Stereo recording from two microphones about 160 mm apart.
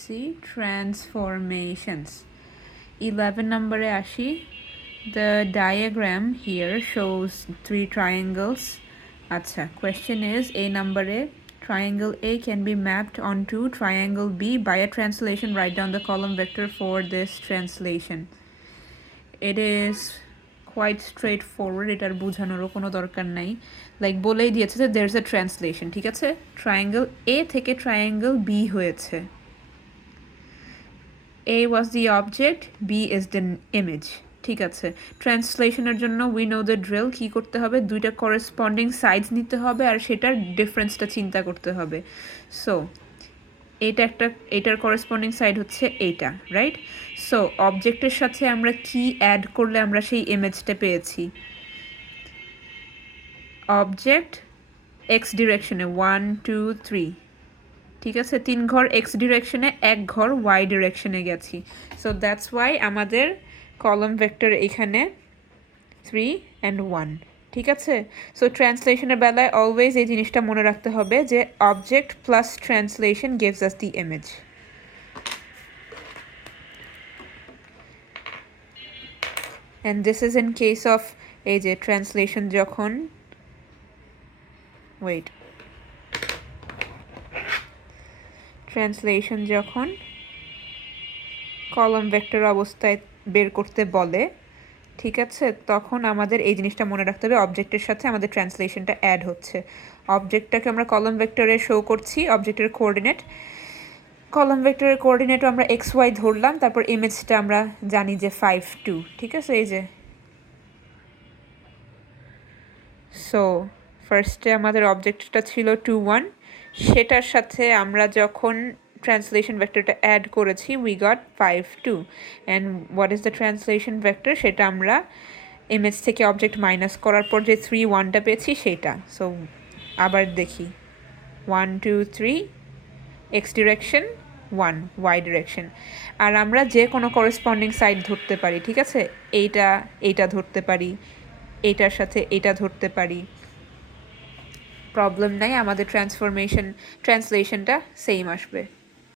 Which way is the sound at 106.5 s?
20° right (ahead or behind).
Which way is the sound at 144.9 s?
15° right (ahead or behind).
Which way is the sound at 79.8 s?
25° right (ahead or behind).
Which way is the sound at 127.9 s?
30° right (ahead or behind).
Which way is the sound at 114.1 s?
35° right (ahead or behind).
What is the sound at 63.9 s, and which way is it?
A woman's voice, 30° right (ahead or behind).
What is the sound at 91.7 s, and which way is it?
A woman's voice, 25° right (ahead or behind).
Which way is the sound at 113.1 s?
35° right (ahead or behind).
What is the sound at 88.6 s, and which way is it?
A woman's voice, 30° right (ahead or behind).